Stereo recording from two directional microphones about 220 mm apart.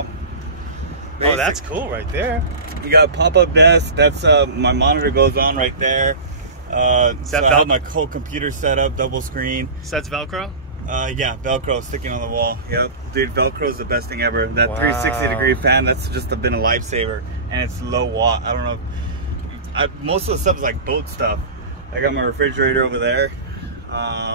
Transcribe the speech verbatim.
Basic. Oh, that's cool right there. You got pop-up desk. That's uh, my monitor goes on right there. Uh, Is that so I have my whole computer set up, double screen. So that's Velcro? Uh, yeah, Velcro sticking on the wall. Yep, dude, Velcro is the best thing ever. That wow. three sixty degree fan, that's just been a lifesaver, and it's low watt. I don't know. I, most of the stuff is like boat stuff. I got my refrigerator over there. Um,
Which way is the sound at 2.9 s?
50° right (ahead or behind).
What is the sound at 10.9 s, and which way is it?
Speech, 35° right (ahead or behind).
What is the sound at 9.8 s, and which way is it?
Speech, centre (ahead or behind).